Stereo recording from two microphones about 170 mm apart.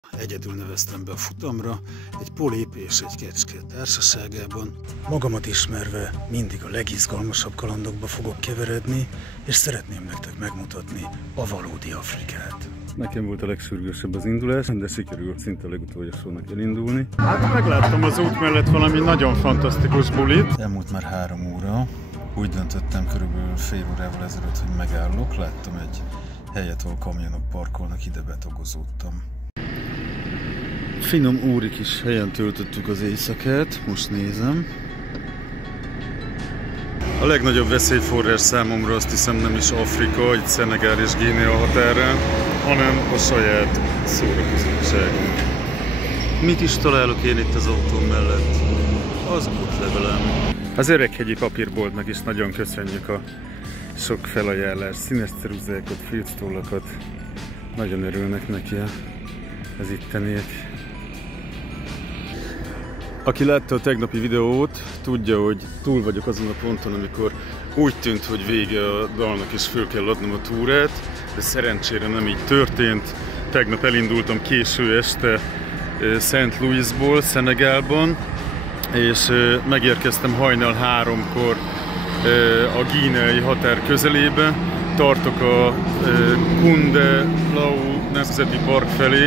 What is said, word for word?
Egyedül neveztem be a futamra, egy polép és egy kecske társaságában. Magamat ismerve mindig a legizgalmasabb kalandokba fogok keveredni, és szeretném nektek megmutatni a valódi Afrikát. Nekem volt a legsürgősebb az indulás, de sikerült szinte a legutolsónak elindulni. Hát megláttam az út mellett valami nagyon fantasztikus bulit. Elmúlt már három óra. Úgy döntöttem körülbelül fél órával ezelőtt, hogy megállok. Láttam egy helyet, ahol kamionok parkolnak, ide betagozódtam. Finom úri kis helyen töltöttük az éjszakát, most nézem. A legnagyobb veszélyforrás számomra azt hiszem nem is Afrika, egy Szenegál és Guinea határán, hanem a saját szórakozottságunk. Mit is találok én itt az autóm mellett? Az útlevelem. Az Öreghegyi papírboltnak is nagyon köszönjük a sok felajánlást, színes ceruzákat, filctollakat. Nagyon örülnek neki az itteniek. Aki látta a tegnapi videót, tudja, hogy túl vagyok azon a ponton, amikor úgy tűnt, hogy vége a dalnak és föl kell adnom a túrát, de szerencsére nem így történt. Tegnap elindultam késő este Saint Louisból, Szenegálban, és megérkeztem hajnal háromkor a guineai határ közelébe. Tartok a Kunde Lau Nemzeti Park felé.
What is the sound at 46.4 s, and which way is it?
Speech, 5° left (ahead or behind).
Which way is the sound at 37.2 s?
Centre (ahead or behind).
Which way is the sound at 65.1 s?
Centre (ahead or behind).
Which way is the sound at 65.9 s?
15° right (ahead or behind).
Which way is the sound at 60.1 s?
Centre (ahead or behind).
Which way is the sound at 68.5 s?
Centre (ahead or behind).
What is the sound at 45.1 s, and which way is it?
Vehicle, 90° left.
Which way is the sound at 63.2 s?
5° left (ahead or behind).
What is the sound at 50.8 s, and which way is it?
Speech, 5° left (ahead or behind).